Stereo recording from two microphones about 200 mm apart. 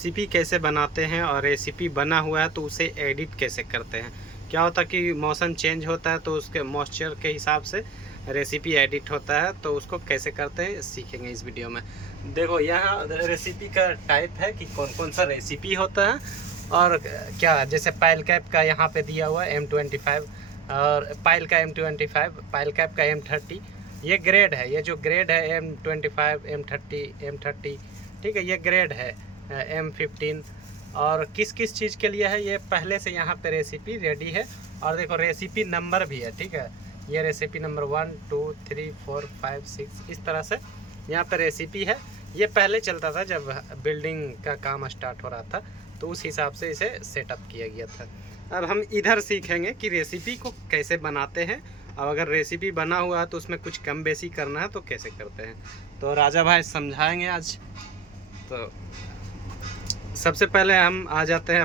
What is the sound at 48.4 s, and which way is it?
Speech, 5° left (ahead or behind).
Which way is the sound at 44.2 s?
30° right (ahead or behind).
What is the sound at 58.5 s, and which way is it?
Speech, 15° left (ahead or behind).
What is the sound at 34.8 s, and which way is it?
Speech, 30° right (ahead or behind).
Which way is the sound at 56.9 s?
Centre (ahead or behind).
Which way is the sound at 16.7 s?
30° right (ahead or behind).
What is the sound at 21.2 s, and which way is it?
Speech, 30° right (ahead or behind).